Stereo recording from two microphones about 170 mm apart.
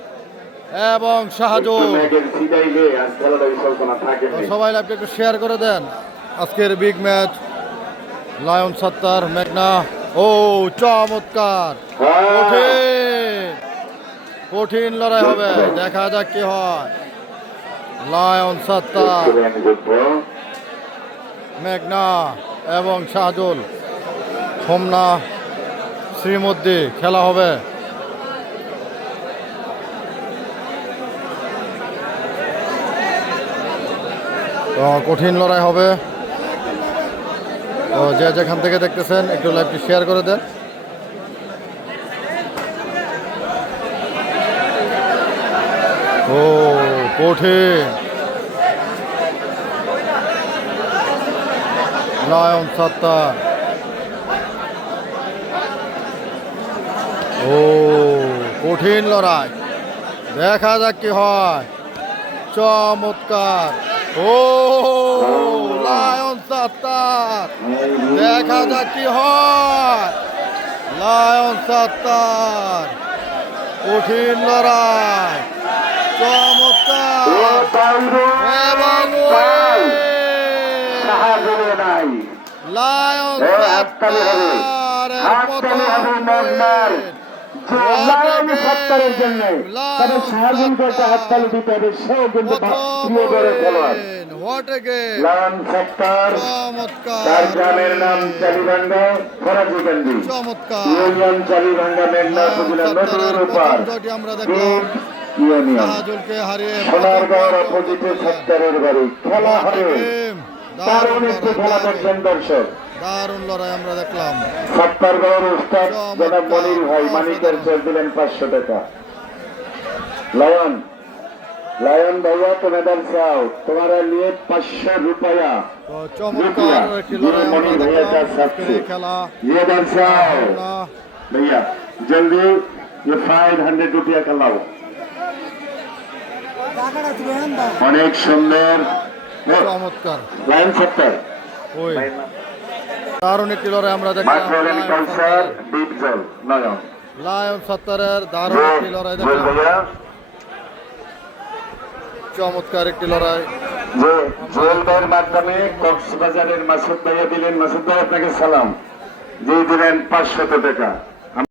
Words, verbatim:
এবং শাহজুল সবাই লাইভটা একটু শেয়ার করে দেন। আজকের বিগ ম্যাচ লায়ন সত্তার মেঘনা। ও চমৎকার, কঠিন কঠিন লড়াই হবে, দেখা যাক কি হয়। লায়ন সত্তার, মেঘনা এবং শাহজুল, হোমনা শ্রীমদ্দি খেলা হবে। কঠিন লড়াই হবে। তো যে যেখান থেকে দেখতেছেন একটু লাইভটি শেয়ার করে দেন। ও কঠিন, লায়ন সত্তার। ও কঠিন লড়াই, দেখা যাক কি হয়। চমৎকার, ও লায়ন সত্তার, দেখা যাক কি হয়। লায়ন সত্তার, কঠিন লড়াই, চমৎকার এবং লায়ন সত্তারের পতন। সত্তারের জন্য শাহজুলকে একটা হাততালি দিতে হবে, সেও কিন্তু প্রিয় বড় খেলোয়াড়। লায়ন সত্তার, তার গ্রামের নাম চালিভাঙ্গা, ফরাজিকান্দি, ইউনিয়ন চালিভাঙ্গা, মেঘনা উপজেলা, নদীর ওপার, শাহজুলকে হারিয়ে সোনারগাঁওর অপোজিটে সত্তারের বাড়ি। খেলা হবে দারুণ একটু খেলা দেখছেন দর্শক, দারুণ লড়াই আমরা দেখলাম। সত্তারগাঁওর উস্তাদ জনাব মনির ভাই মানিকের চেক দিলেন পাঁচশো টাকা। লায়ন লায়ন ভাইয়া তো মেডাল চাও, তোমারা নিয়ে পাঁচশো রুপয়া। চমৎকার একটি লড়াই আমরা দেখলাম। খেলা মেডাল চাও भैया, जल्दी ये फाइव हंड्रेड रुपया का लाओ। অনেক সুন্দর, চমৎকার লায়ন সত্তার। ওই দারুণ একটি লড়াই আমরা দেখলাম। লায়ন সত্তারের দারুণ একটি লড়াই দেখলাম, চমৎকার একটি লড়াই। জুয়েলের মাধ্যমে কক্সবাজারের মাসুদ ভাইয়া দিলেন, মাসুদ ভাই আপনাকে সালাম, যে দিলেন পাঁচশত টাকা।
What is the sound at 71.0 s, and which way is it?
Speech, centre (ahead or behind).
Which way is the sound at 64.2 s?
Centre (ahead or behind).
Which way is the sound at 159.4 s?
20° left (ahead or behind).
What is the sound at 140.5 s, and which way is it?
A man's voice, 45° left (ahead or behind).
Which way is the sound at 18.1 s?
5° left (ahead or behind).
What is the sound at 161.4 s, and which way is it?
A man's voice, centre (ahead or behind).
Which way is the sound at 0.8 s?
5° left (ahead or behind).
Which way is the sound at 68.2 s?
Centre (ahead or behind).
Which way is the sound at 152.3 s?
10° left (ahead or behind).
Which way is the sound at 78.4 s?
5° left (ahead or behind).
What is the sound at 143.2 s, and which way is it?
A man's voice, 15° left (ahead or behind).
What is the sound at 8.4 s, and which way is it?
A man's voice, 5° left (ahead or behind).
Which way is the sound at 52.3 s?
5° left (ahead or behind).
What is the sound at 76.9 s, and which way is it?
Basketball bounce, centre (ahead or behind).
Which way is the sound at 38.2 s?
10° left (ahead or behind).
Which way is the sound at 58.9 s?
5° left (ahead or behind).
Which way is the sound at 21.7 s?
10° left (ahead or behind).